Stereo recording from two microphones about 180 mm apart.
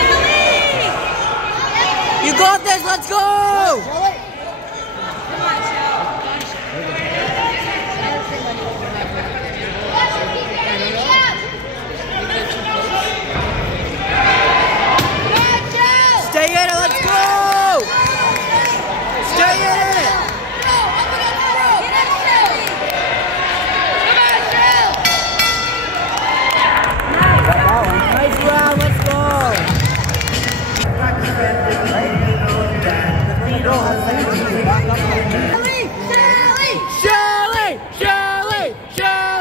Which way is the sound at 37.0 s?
5° left (ahead or behind).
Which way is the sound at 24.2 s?
55° right (ahead or behind).